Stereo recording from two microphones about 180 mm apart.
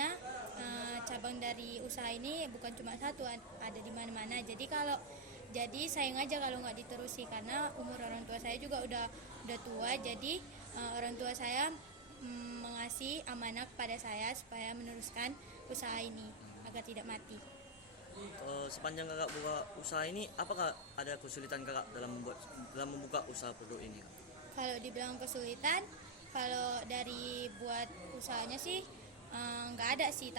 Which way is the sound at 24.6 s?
45° right (ahead or behind).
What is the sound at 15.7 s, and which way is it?
A woman's voice, 45° right (ahead or behind).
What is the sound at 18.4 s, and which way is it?
A man's voice, 50° left (ahead or behind).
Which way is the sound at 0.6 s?
50° right (ahead or behind).